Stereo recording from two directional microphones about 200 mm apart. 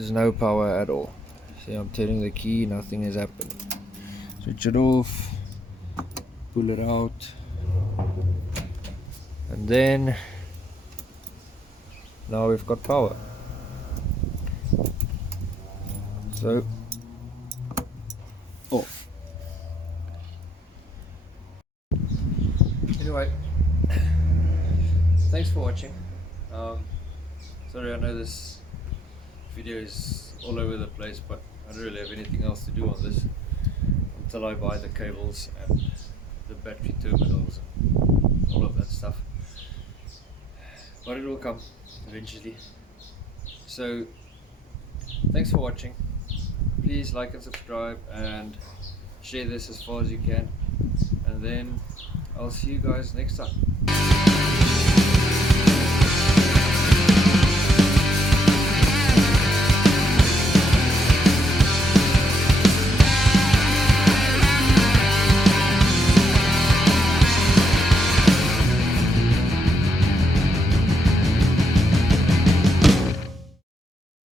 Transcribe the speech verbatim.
There's no power at all. See, I'm turning the key, nothing is happening. Switch it off, pull it out, and then now we've got power. So off. Anyway, thanks for watching. Um, sorry, I know this video is all over the place, but I don't really have anything else to do on this until I buy the cables and the battery terminals and all of that stuff. But it will come eventually. So thanks for watching. Please like and subscribe and share this as far as you can, and then I'll see you guys next time.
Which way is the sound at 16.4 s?
10° left (ahead or behind).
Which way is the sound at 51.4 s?
5° left (ahead or behind).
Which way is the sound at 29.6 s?
Centre (ahead or behind).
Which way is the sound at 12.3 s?
5° left (ahead or behind).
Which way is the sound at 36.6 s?
5° left (ahead or behind).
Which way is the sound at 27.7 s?
Centre (ahead or behind).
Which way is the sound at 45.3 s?
Centre (ahead or behind).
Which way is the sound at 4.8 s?
20° left (ahead or behind).